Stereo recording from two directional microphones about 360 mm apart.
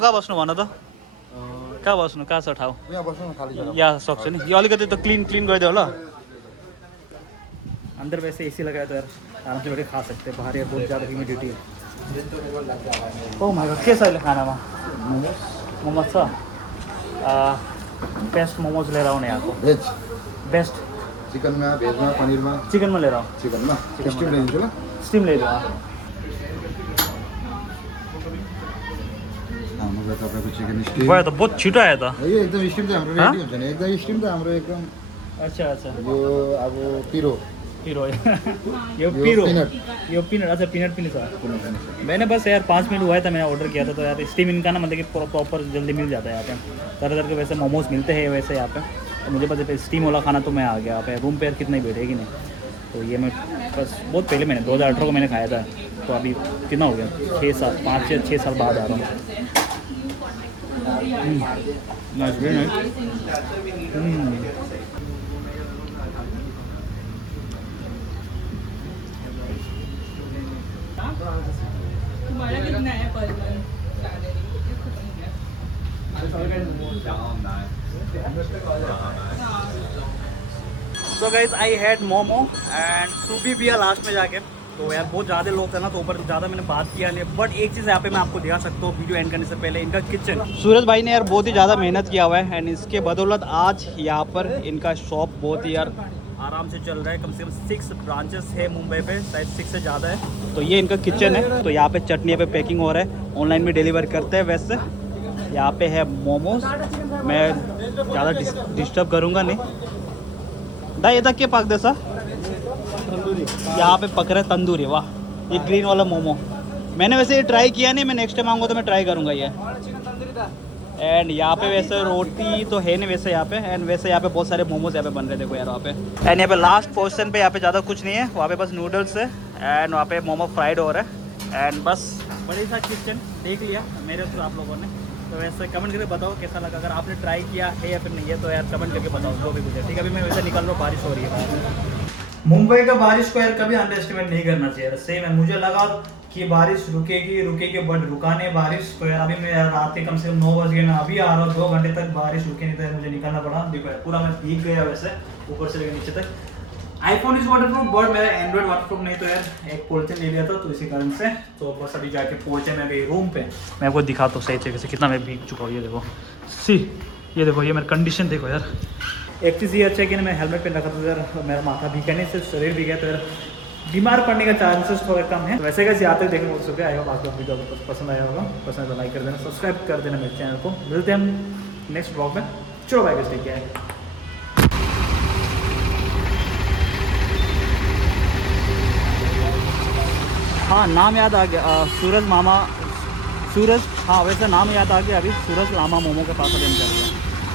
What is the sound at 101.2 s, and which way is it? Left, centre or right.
Speech, centre.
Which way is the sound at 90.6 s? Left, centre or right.
Centre.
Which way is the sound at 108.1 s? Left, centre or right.
Centre.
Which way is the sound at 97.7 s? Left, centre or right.
Centre.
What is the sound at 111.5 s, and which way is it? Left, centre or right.
Speech, centre.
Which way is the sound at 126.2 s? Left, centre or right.
Centre.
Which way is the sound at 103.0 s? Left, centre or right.
Centre.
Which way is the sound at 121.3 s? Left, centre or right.
Centre.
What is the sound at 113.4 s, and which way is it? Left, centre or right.
Speech, centre.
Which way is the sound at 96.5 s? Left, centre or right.
Right.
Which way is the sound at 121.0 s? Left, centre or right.
Centre.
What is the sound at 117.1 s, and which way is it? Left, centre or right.
Speech, centre.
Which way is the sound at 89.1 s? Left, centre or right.
Right.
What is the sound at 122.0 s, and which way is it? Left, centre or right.
Speech, centre.